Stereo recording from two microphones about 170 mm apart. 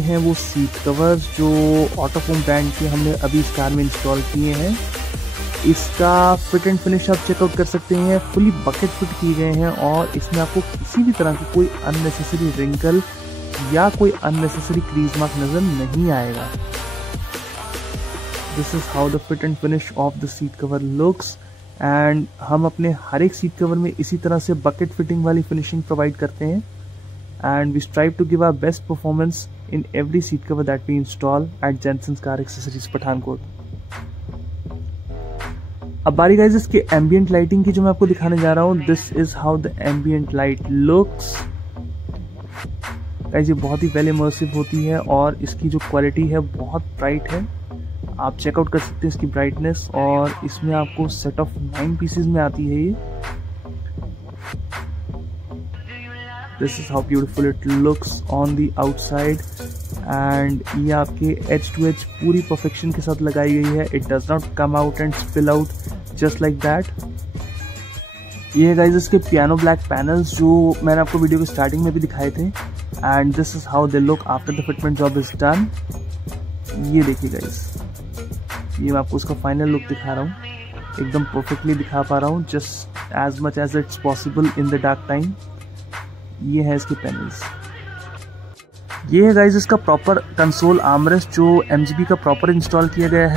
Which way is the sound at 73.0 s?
20° right (ahead or behind).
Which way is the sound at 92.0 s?
40° right (ahead or behind).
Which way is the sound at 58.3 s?
Centre (ahead or behind).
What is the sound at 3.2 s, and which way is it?
Music, 20° right (ahead or behind).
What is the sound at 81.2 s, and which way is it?
Speech, centre (ahead or behind).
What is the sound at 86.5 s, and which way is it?
Speech, 20° right (ahead or behind).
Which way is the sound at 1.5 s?
Centre (ahead or behind).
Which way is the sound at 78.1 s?
Centre (ahead or behind).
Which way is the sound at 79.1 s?
20° right (ahead or behind).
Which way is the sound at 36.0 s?
20° right (ahead or behind).